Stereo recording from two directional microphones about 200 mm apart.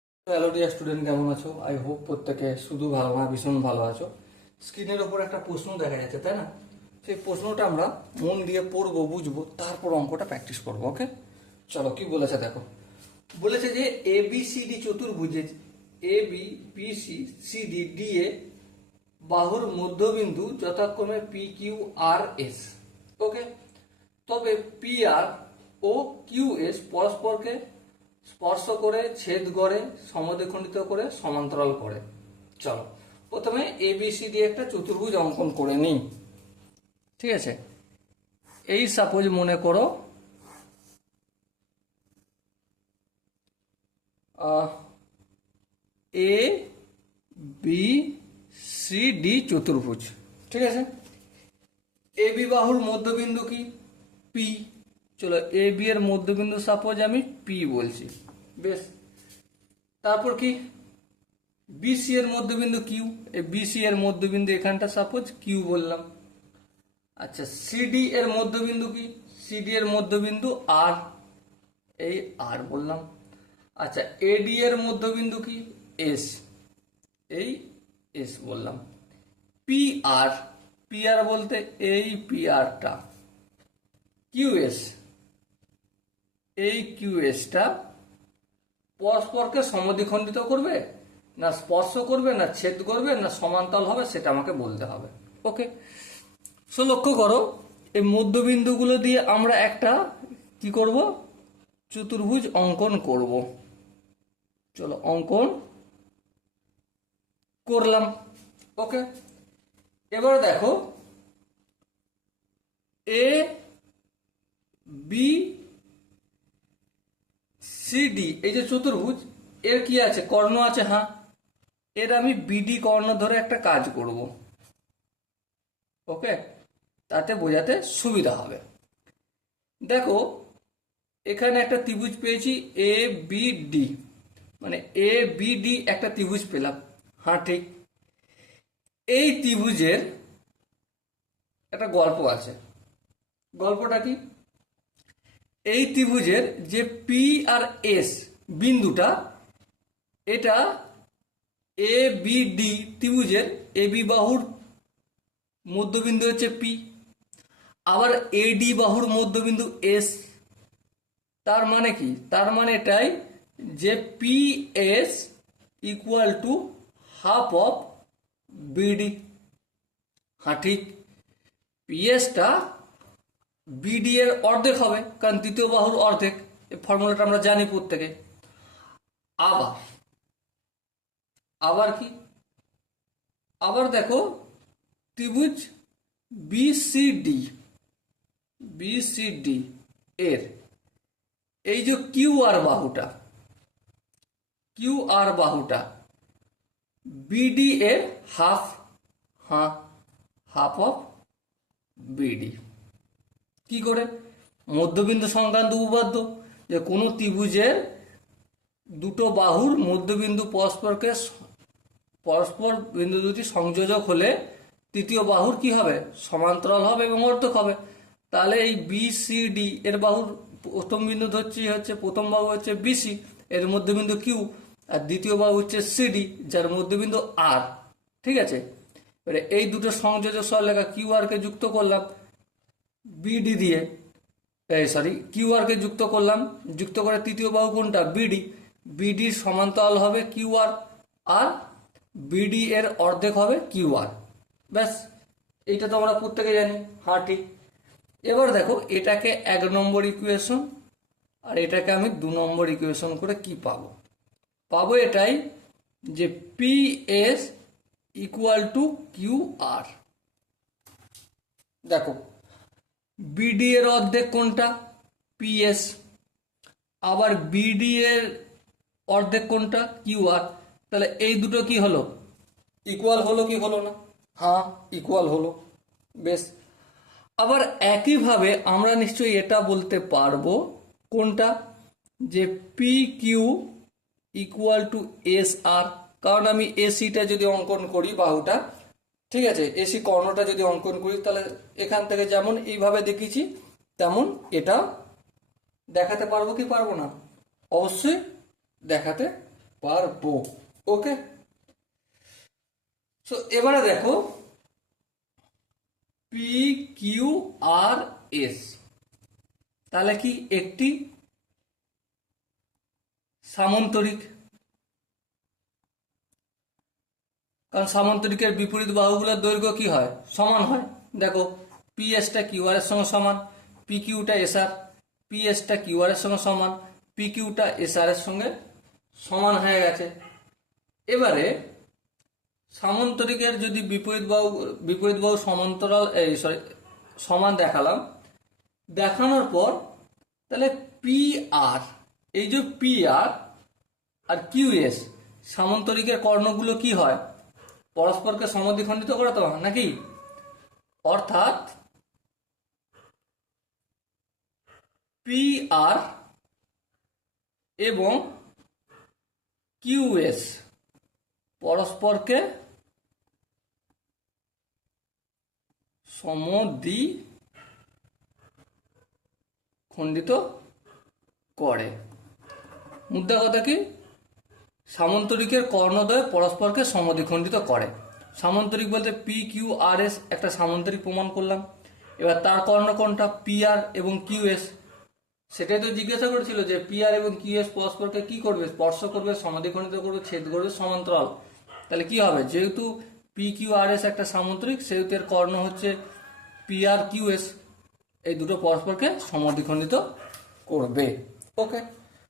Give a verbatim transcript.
Hello dear student, কেমন আছো? I hope প্রত্যেকে শুধু ভালো না ভীষণ ভালো আছো। স্ক্রিনের ওপর একটা প্রশ্ন দেখা যাচ্ছে, তাই না? সেই প্রশ্নটা আমরা মন দিয়ে পড়বো, বুঝবো, তারপর অঙ্কটা প্র্যাকটিস করবো। ওকে, চলো কি বলেছে দেখো। বলেছে যে A B C D চতুর্ভুজে A B B C C D D A বাহুর মধ্যবিন্দু যথাক্রমে পি কিউ আর এস। ওকে, তবে P R O Q S পরস্পরকে স্পর্শ করে, ছেদ করে, সমদ্বিখণ্ডিত করে, সমান্তরাল করে। চলো প্রথমে এ বি সি ডি একটা চতুর্ভুজ অঙ্কন করে নিই। ঠিক আছে, এই সাপোজ মনে করো এ বি সি ডি চতুর্ভুজ। ঠিক আছে, এ বি বাহুর মধ্যবিন্দু কি? পি। চলো এ বি এর মধ্যবিন্দু সাপোজ আমি পি বলছি, বেশ। তারপর কি? বিসি এর মধ্যবিন্দু কিউ। এই বিসি এর মধ্যবিন্দু এখানটা সাপোজ কিউ বললাম। আচ্ছা, সিডি এর মধ্যবিন্দু কি? সিডি এর মধ্যবিন্দু আর, এই আর বললাম। আচ্ছা, এডি এর মধ্যবিন্দু কি? এস, এই এস বললাম। পি আর, পি আর বলতে এই পি আরটা। কিউএস, এই কিউএসটা পরস্পরকে সমদ্বিখণ্ডিত করবে, না স্পর্শ করবে, না ছেদ করবে, না সমান্তরাল হবে, সেটা আমাকে বলতে হবে। ওকে, সো লক্ষ্য করো, এই মধ্যবিন্দুগুলো দিয়ে আমরা একটা কি করব? চতুর্ভুজ অঙ্কন করব। চলো অঙ্কন করলাম। ওকে, এবার দেখো এ বি সি ডি এই যে চতুর্ভুজ, এর কি আছে? কর্ণ আছে। হ্যাঁ, এর আমি বিডি কর্ণ ধরে একটা কাজ করব। ওকে, তাতে বোঝাতে সুবিধা হবে। দেখো এখানে একটা ত্রিভুজ পেয়েছি এ বি ডি, মানে এ বি ডি একটা ত্রিভুজ পেলাম। হ্যাঁ ঠিক, এই ত্রিভুজের একটা গল্প আছে। গল্পটা কি? এই ত্রিভুজের যে পি আর এস বিন্দুটা, এটা এ বি ডি ত্রিভুজের এ বি বাহুর মধ্যবিন্দু হচ্ছে পি, আবার এডি বাহুর মধ্যবিন্দু এস। তার মানে কি? তার মানে এটাই যে P S equal to half of BD. হ্যাঁ ঠিক, পি এসটা বিডি এর অর্ধেক হবে, কারণ দ্বিতীয় বাহুর অর্ধেক। এই ফর্মুলাটা আমরা জানি প্রত্যেকে। আবার আবার কি? আবার দেখো ত্রিভুজ বিসিডি, বিসিডি এর এই যে কিউ আর বাহুটা, কিউ আর বাহুটা বিডি এর হাফ। হ্যাঁ, হাফ অফ বিডি। কি করে? মধ্যবিন্দু সংক্রান্ত উপপাদ্য, যে কোনো ত্রিভুজের দুটো বাহুর মধ্যবিন্দু পরস্পরকে পরস্পর বিন্দু দুটি সংযোজক হলে তৃতীয় বাহুর কি হবে? সমান্তরাল হবে এবং অর্ধক হবে। তাহলে এই বি সি ডি এর বাহুর প্রথম বিন্দু ধরছি হচ্ছে, প্রথম বাহু হচ্ছে বিসি, এর মধ্যবিন্দু কিউ, আর দ্বিতীয় বাহু হচ্ছে সিডি, যার মধ্যবিন্দু আর। ঠিক আছে, এবারে এই দুটো সংযোজক সরলরেখা কিউ আর কে যুক্ত করলাম বিডি দিয়ে, এই সরি কিউ আর কে যুক্ত করলাম, যুক্ত করে তৃতীয় বাহু কোনটা? বিডি। বিডির সমান্তরাল হবে কিউ আর, আর বিডি এর অর্ধেক হবে কিউ আর। ব্যাস, এইটা তো আমরা প্রত্যেকে জানি। হ্যাঁ ঠিক। এবার দেখো, এটাকে এক নম্বর ইকুয়েশন আর এটাকে আমি দু নম্বর ইকুয়েশন করে কি পাবো? পাবো এটাই যে P S equal to Q R. দেখো, বিডি এর অর্ধেক কোনটা? P S. আবার বিডি এর অর্ধেক কোনটা? Q R. তাহলে এই দুটো কি হলো? ইকুয়াল হলো কি হলো না? হ্যাঁ, ইকুয়াল হলো। বেশ, আবার একইভাবে আমরা নিশ্চয়ই এটা বলতে পারবো কোনটা? যে P Q equal to S আর। কারণ আমি এসিটা যদি অঙ্কন করি বাহুটা, ঠিক আছে, এসি কর্ণটা যদি অঙ্কন করি, তাহলে এখান থেকে যেমন এইভাবে দেখিয়েছি তেমন এটা দেখাতে পারবো কি পারবো না? অবশ্যই দেখাতে পারবো। ওকে, তো এবারে দেখো পি কিউ আর এস, তাহলে কি একটি সামান্তরিক, কারণ সামান্তরিকের বিপরীত বাহুগুলোর দৈর্ঘ্য কি হয়? সমান হয়। দেখো, পি এসটা কিউ আর এর সঙ্গে সমান, পি কিউটা এস আর, পি এসটা কিউ আর এর সঙ্গে সমান, পি কিউটা এস আর এর সঙ্গে সমান হয়ে গেছে। এবারে সামান্তরিকের যদি বিপরীত বাহু বিপরীত বাহু সমান্তরাল এই সরি সমান দেখালাম, দেখানোর পর তাহলে পি আর, এই যে পি আর আর কিউ এস, সামান্তরিকের কর্ণগুলো কি হয়? পরস্পরকে সমদ্বিখণ্ডিত করে তো নাকি? অর্থাৎ পি আর এবং কিউ এস পরস্পরকে সমদ্বিখণ্ডিত করে। মুদ্রা কথা কি? সামান্তরিকের কর্ণদ্বয় পরস্পরকে সমদ্বিখণ্ডিত করে। সামান্তরিক বলতে পি কিউ আর এস একটা সামান্তরিক প্রমাণ করলাম। এবার তার কর্ণ কোনটা? পি আর এবং কিউ এস। সেটাই তো জিজ্ঞাসা করেছিল যে পি আর এবং কিউ এস পরস্পরকে কি করবে? স্পর্শ করবে, সমদ্বিখণ্ডিত করবে, ছেদ করবে, সমান্তরাল। তাহলে কি হবে? যেহেতু পি কিউ আর এস একটা সামান্তরিক, সেহেতু এর কর্ণ হচ্ছে পি আর কিউ এস, এই দুটো পরস্পরকে সমদ্বিখণ্ডিত করবে। ওকে,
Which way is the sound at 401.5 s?
15° left (ahead or behind).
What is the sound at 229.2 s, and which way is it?
A man's voice, 45° left (ahead or behind).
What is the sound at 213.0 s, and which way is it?
A man's voice, 45° left (ahead or behind).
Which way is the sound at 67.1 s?
50° left (ahead or behind).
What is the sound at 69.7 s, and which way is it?
Speech, 50° left (ahead or behind).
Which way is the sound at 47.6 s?
45° left (ahead or behind).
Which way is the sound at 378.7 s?
40° left (ahead or behind).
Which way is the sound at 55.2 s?
45° left (ahead or behind).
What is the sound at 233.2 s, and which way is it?
A man's voice, 45° left (ahead or behind).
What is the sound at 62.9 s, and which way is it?
Speech, 45° left (ahead or behind).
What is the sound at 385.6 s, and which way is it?
A man's voice, 50° left (ahead or behind).